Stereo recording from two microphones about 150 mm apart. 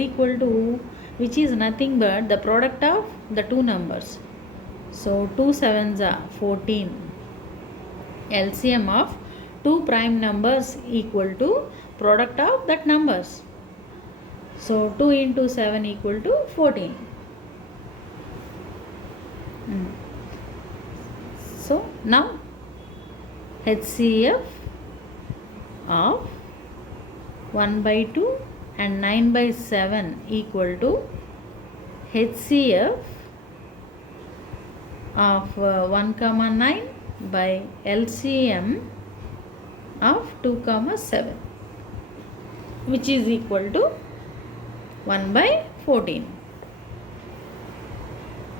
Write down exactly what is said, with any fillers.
equal to, which is nothing but the product of the two numbers. So two sevens are fourteen. L C M of two prime numbers equal to product of that numbers. So two into seven equal to fourteen. Mm. So now H C F of one by two and nine by seven equal to H C F of uh, one comma nine by L C M of two comma seven, which is equal to one by fourteen.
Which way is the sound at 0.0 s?
60° left (ahead or behind).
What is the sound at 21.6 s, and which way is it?
A woman's voice, 60° left (ahead or behind).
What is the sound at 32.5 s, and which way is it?
A woman's voice, 60° left (ahead or behind).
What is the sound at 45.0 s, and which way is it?
A woman's voice, 60° left (ahead or behind).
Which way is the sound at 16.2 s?
60° left (ahead or behind).